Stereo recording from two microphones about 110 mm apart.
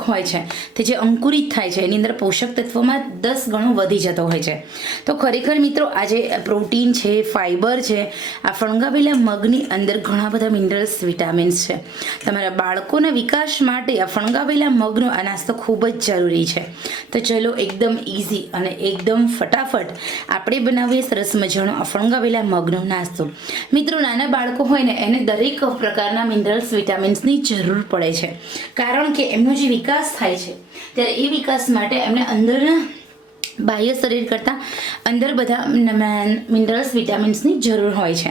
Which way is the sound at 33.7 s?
45° right (ahead or behind).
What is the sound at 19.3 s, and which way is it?
A woman's voice, 45° right (ahead or behind).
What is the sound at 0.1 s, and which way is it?
A woman's voice, 45° right (ahead or behind).